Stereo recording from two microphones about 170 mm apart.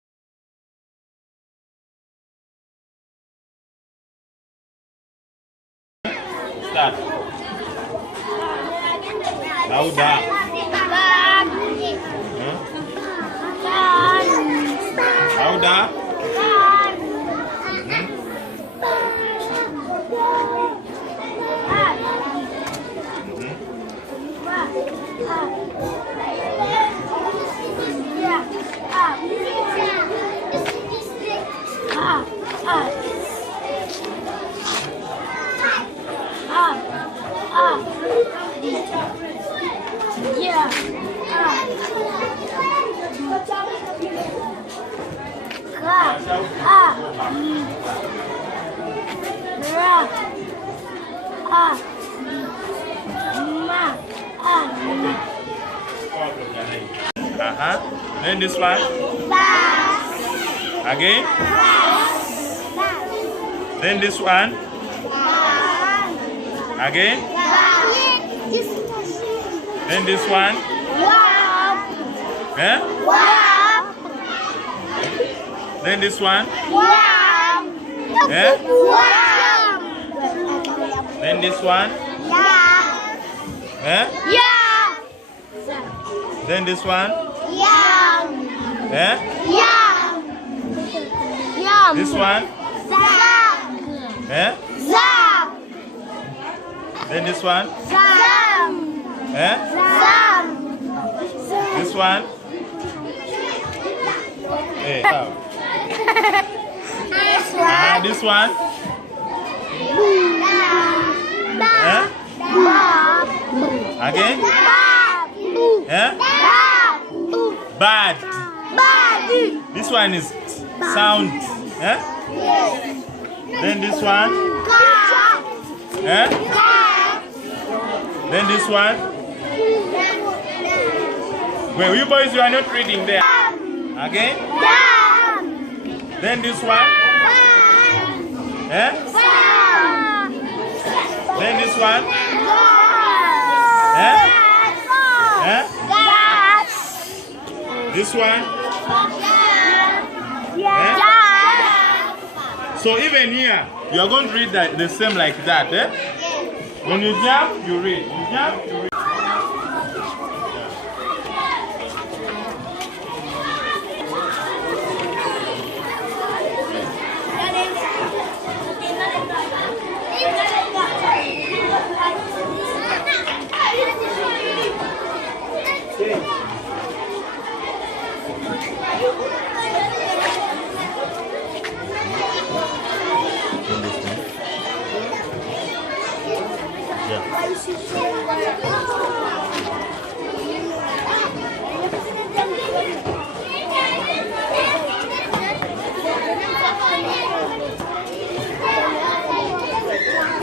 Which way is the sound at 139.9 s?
10° right (ahead or behind).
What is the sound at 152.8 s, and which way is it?
A man's voice, 70° right (ahead or behind).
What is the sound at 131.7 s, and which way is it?
A man's voice, centre (ahead or behind).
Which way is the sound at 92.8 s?
25° left (ahead or behind).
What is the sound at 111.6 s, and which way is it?
Children playing, 10° right (ahead or behind).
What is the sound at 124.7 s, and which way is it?
Children playing, 25° left (ahead or behind).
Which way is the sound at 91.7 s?
Centre (ahead or behind).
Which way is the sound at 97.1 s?
5° right (ahead or behind).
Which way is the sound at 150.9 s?
10° right (ahead or behind).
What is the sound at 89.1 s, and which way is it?
Children playing, centre (ahead or behind).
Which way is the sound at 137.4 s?
45° left (ahead or behind).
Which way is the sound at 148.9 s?
50° right (ahead or behind).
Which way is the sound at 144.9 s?
15° right (ahead or behind).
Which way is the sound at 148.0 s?
60° right (ahead or behind).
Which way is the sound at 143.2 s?
10° right (ahead or behind).